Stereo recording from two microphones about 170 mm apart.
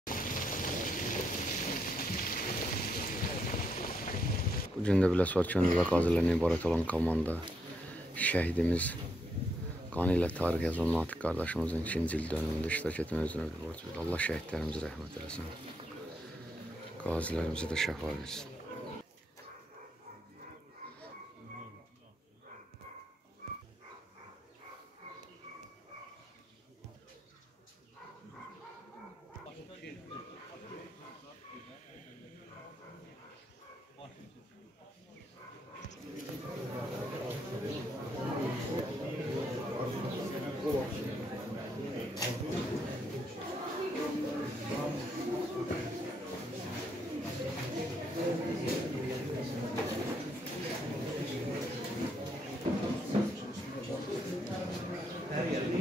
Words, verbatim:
Bugün də Biləsuvar könüllü qazilərindən ibarət olan komanda şəhidimiz, qanı ilə tarix yazan Natiq qardaşımızın ikinci il dönümündə iştirak etməyə özünə bir borc verir. Allah şəhidlərimizi rəhmət eləsin, qazilərimizi də şəfa versin.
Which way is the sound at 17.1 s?
5° left (ahead or behind).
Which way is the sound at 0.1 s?
55° left (ahead or behind).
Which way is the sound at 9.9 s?
10° left (ahead or behind).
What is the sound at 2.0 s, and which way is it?
Rain, 55° left (ahead or behind).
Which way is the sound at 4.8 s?
5° left (ahead or behind).